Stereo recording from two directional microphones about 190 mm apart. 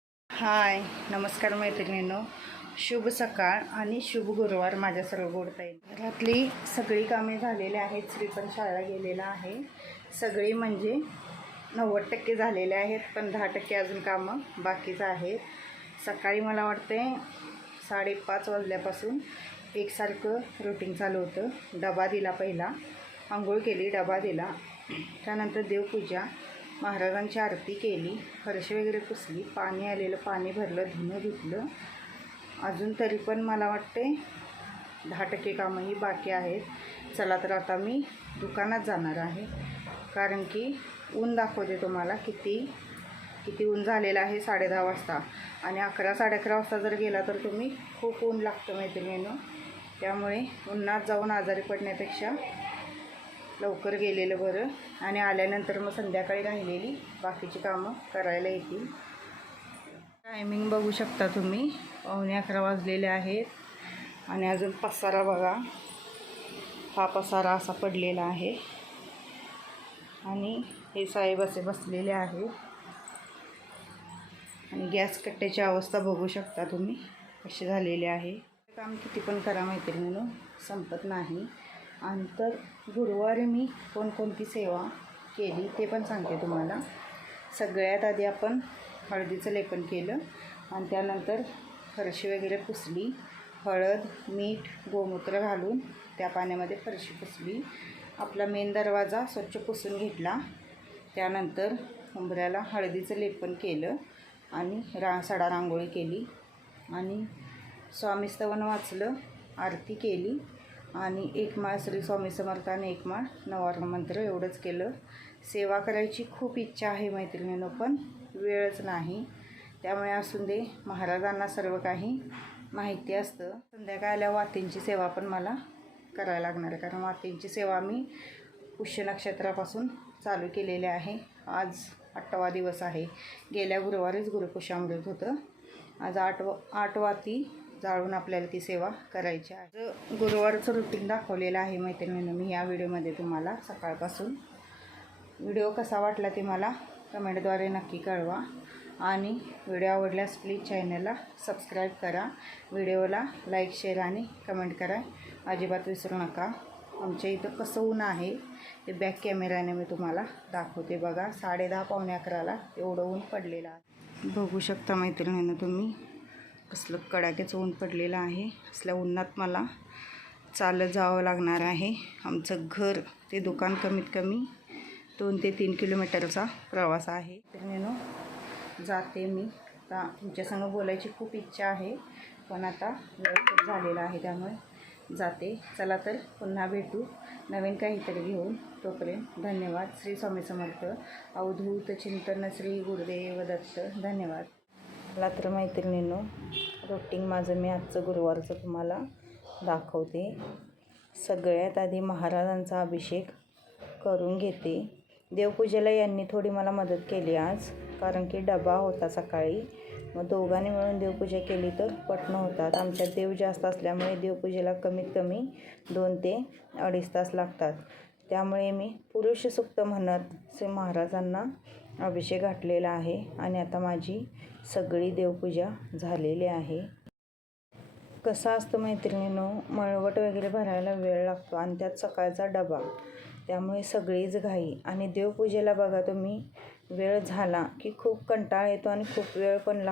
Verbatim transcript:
हाय नमस्कार मैत्रिणींनो, शुभ सकाळ आणि शुभ गुरुवार माझ्या सर्व गोडताई. घरातली सगळी कामे झालेली आहेत. श्री पण शाळेला गेलेला आहे. सगळी म्हणजे नव्वद टक्के झालेले आहेत, पण दहा टक्के अजून कामं बाकीचं आहेत. सकाळी मला वाटते साडेपाच वाजल्यापासून एकसारखं रुटीन चालू होतं. डबा दिला, पहिला आंघोळ केली, डबा दिला, त्यानंतर देवपूजा, महाराजांची आरती केली, फरशी वगैरे पुसली, पाणी आलेलं पाणी भरलं, धुणं धुतलं. अजून तरी पण मला वाटते दहा टक्के कामंही बाकी आहेत. चला तर आता मी दुकानात जाणार आहे, कारण की ऊन दाखवते तुम्हाला किती किती ऊन झालेलं आहे. साडे दहा वाजता आणि अकरा साडे अकरा वाजता जर गेला तर तुम्ही खूप ऊन लागतं मैत्रिणींनो. त्यामुळे उन्हात जाऊन आजारी पडण्यापेक्षा लवकर गेलेलं बरं. आणि आल्यानंतर मग संध्याकाळी राहिलेली बाकीची कामं करायला येतील. टायमिंग बघू शकता तुम्ही, पावणे अकरा वाजलेले आहेत. आणि अजून पसारा बघा, हा पसारा असा पडलेला आहे. आणि हे साहेब असे बसलेले आहेत. आणि गॅस कट्ट्याची अवस्था बघू शकता तुम्ही कशी झालेली आहे. काम किती पण करा मैत्रिणींनो, संपत नाही. आणि तर गुरुवारी मी कोणकोणती सेवा केली ते पण सांगते तुम्हाला. सगळ्यात आधी आपण हळदीचं लेपन केलं आणि त्यानंतर फरशी वगैरे पुसली. हळद, मीठ, गोमूत्र घालून त्या पाण्यामध्ये फरशी पुसली. आपला मेन दरवाजा स्वच्छ पुसून घेतला. त्यानंतर उंबऱ्याला हळदीचं लेपन केलं आणि रा सडा रांगोळी केली आणि स्वामीस्तवन वाचलं, आरती केली आणि एक माळ श्री स्वामी समर्थाने एक माळ नवरात्र मंत्र एवढंच केलं. सेवा करायची खूप इच्छा आहे मैत्रिणींनो, पण वेळच नाही. त्यामुळे असून दे, महाराजांना सर्व काही माहिती असतं. संध्याकाळी आल्या वातींची सेवा पण मला करायला लागणार आहे, कारण वातींची सेवा मी पुष्य नक्षत्रापासून चालू केलेली आहे. आज आठवा दिवस आहे. गेल्या गुरुवारीच गुरुपुष्यामृत होतं. आज आठ आठ वाती जाळून आपल्याला ती सेवा करायची आहे. गुरुवारचं रुटीन दाखवलेलं आहे मैत्रिणींनो मी या व्हिडिओमध्ये तुम्हाला सकाळपासून. व्हिडिओ कसा वाटला ते मला कमेंटद्वारे नक्की कळवा. आणि व्हिडिओ आवडल्यास प्लीज चॅनलला सबस्क्राईब करा. व्हिडिओला लाईक, शेअर आणि कमेंट करा अजिबात विसरू नका. आमच्या इथं कसं ऊन आहे ते बॅक कॅमेऱ्याने मी तुम्हाला दाखवते. बघा, साडे दहा पावणे अकराला एवढं ऊन पडलेलं आहे. बघू शकता मैत्रिणींनो तुम्ही कसलं कडाक्याचं ऊन पडलेलं आहे. असल्या उन्हात मला चालत जावं लागणार आहे. आमचं घर ते दुकान कमीत कमी दोन ते तीन किलोमीटरचा प्रवास आहे. मैत्रिणींनो जाते मी आता. तुमच्यासंग बोलायची खूप इच्छा आहे, पण आता वेळ खूप झालेला आहे, त्यामुळे जाते. चला तर पुन्हा भेटू नवीन काहीतरी घेऊन. तोपर्यंत धन्यवाद. श्री स्वामी समर्थ. अवधूत चिंतन श्री गुरुदेव दत्त. धन्यवाद. चला तर मैत्रिणींनो रुटीन माझं मी आजचं गुरुवारचं तुम्हाला दाखवते. सगळ्यात आधी महाराजांचा अभिषेक करून घेते. देवपूजेला यांनी थोडी मला मदत केली आज, कारण की डबा होता सकाळी. मग दोघांनी मिळून देवपूजा केली तर पटणं होतात. आमच्यात देव जास्त असल्यामुळे देवपूजेला कमीत कमी दोन ते अडीच तास लागतात. त्यामुळे मी पुरुष सूक्त म्हणत श्री महाराजांना अभिषेक घातलेला आहे. आणि आता माझी सगळी देवपूजा झालेली आहे. कसं असतं मैत्रिणींनो, मळवट वगैरे भरायला वेळ लागतो आणि त्यात सकाळचा डबा, त्यामुळे सगळीच घाई. आणि देवपूजेला बघा तुम्ही वेळ झाला की खूप कंटाळा येतो आणि खूप वेळ पण लागतो.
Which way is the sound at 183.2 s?
50° left (ahead or behind).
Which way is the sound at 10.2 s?
10° right (ahead or behind).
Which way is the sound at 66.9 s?
10° right (ahead or behind).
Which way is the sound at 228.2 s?
5° left (ahead or behind).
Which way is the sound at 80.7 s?
5° right (ahead or behind).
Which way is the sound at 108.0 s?
Centre (ahead or behind).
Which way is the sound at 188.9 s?
Centre (ahead or behind).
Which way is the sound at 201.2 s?
5° left (ahead or behind).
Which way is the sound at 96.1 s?
Centre (ahead or behind).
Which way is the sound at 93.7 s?
Centre (ahead or behind).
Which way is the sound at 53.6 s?
5° right (ahead or behind).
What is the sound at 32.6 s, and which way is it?
Speech, centre (ahead or behind).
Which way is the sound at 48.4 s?
Centre (ahead or behind).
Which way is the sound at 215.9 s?
10° left (ahead or behind).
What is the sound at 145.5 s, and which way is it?
Speech, centre (ahead or behind).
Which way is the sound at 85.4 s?
5° right (ahead or behind).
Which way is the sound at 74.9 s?
5° right (ahead or behind).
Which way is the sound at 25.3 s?
5° right (ahead or behind).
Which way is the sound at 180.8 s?
Centre (ahead or behind).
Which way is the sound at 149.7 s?
Centre (ahead or behind).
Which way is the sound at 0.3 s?
5° right (ahead or behind).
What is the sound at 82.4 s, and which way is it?
Speech, 15° right (ahead or behind).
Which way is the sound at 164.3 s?
10° left (ahead or behind).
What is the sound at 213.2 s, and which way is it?
Speech, 5° left (ahead or behind).